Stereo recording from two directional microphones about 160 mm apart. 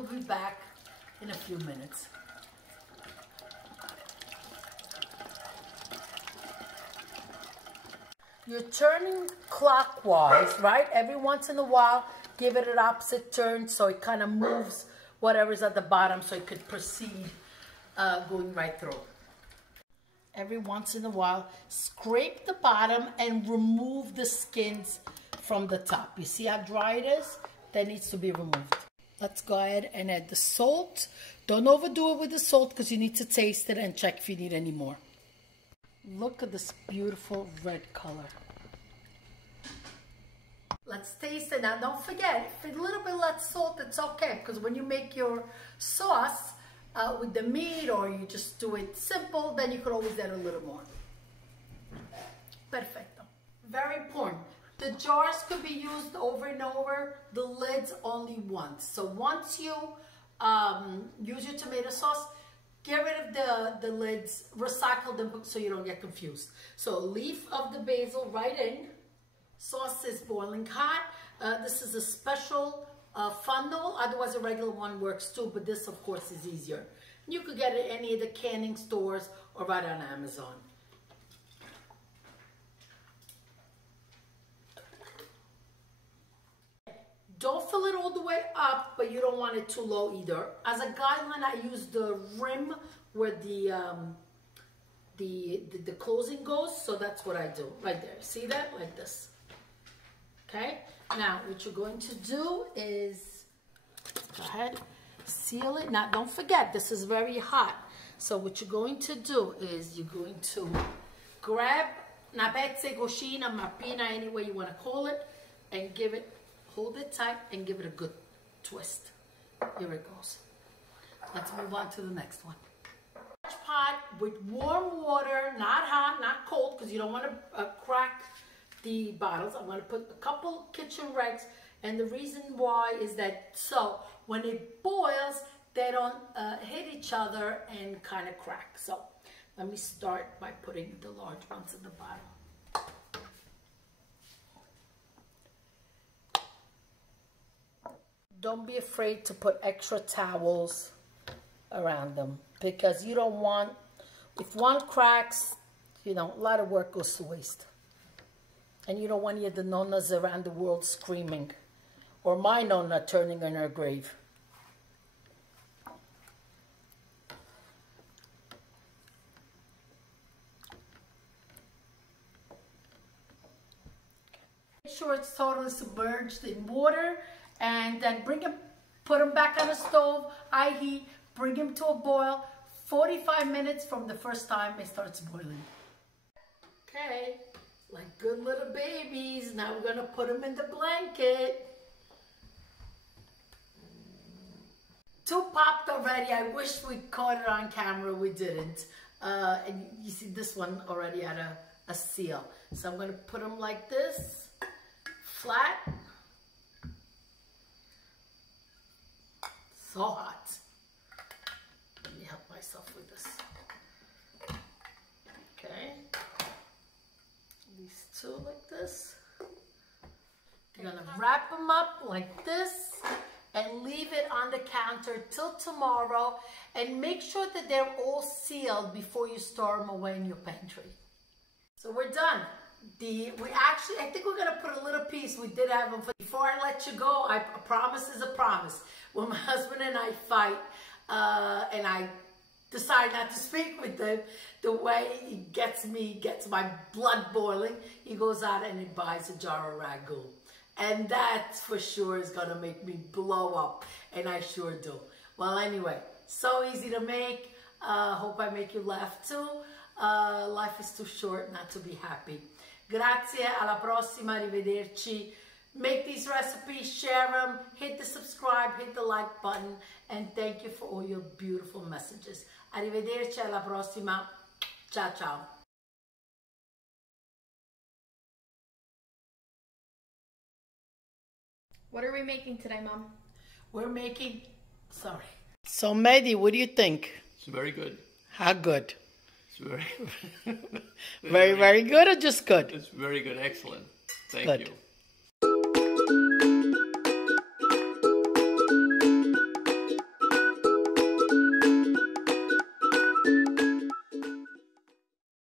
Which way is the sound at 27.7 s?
50° right (ahead or behind).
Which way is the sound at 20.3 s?
35° right (ahead or behind).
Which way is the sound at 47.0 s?
5° left (ahead or behind).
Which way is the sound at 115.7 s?
Centre (ahead or behind).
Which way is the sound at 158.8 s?
25° right (ahead or behind).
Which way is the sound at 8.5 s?
15° right (ahead or behind).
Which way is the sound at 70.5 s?
Centre (ahead or behind).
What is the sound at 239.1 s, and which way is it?
A woman's voice, 10° right (ahead or behind).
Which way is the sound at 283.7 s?
10° right (ahead or behind).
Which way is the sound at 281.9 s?
90° right.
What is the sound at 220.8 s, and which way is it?
A woman's voice, 5° right (ahead or behind).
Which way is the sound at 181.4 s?
Centre (ahead or behind).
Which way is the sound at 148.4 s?
20° right (ahead or behind).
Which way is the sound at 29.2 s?
50° left (ahead or behind).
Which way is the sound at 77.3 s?
Centre (ahead or behind).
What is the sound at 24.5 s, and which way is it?
Chopping, 40° right (ahead or behind).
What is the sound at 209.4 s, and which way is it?
Dishes, 10° right (ahead or behind).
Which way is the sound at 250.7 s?
5° right (ahead or behind).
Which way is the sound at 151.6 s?
25° right (ahead or behind).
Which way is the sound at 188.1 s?
10° right (ahead or behind).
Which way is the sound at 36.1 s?
25° left (ahead or behind).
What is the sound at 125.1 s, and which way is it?
A woman's voice, 5° right (ahead or behind).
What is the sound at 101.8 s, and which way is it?
A woman's voice, 10° right (ahead or behind).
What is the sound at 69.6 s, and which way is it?
A woman's voice, centre (ahead or behind).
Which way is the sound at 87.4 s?
Centre (ahead or behind).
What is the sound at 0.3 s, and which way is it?
Speech, 5° right (ahead or behind).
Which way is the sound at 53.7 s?
Centre (ahead or behind).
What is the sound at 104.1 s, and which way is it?
Speech, 5° right (ahead or behind).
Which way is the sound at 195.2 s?
5° right (ahead or behind).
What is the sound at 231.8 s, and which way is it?
A woman's voice, 5° right (ahead or behind).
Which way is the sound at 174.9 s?
Centre (ahead or behind).